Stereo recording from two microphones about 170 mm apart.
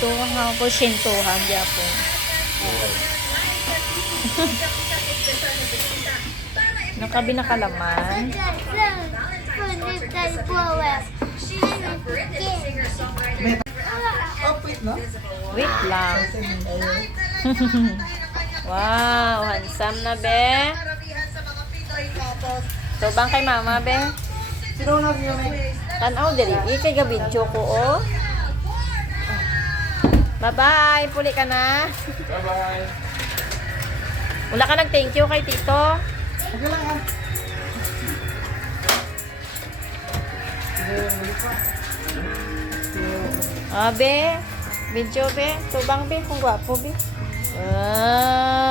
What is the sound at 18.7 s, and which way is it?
A woman's voice, 10° right (ahead or behind).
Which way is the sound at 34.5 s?
5° left (ahead or behind).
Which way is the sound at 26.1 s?
10° right (ahead or behind).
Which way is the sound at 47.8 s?
Centre (ahead or behind).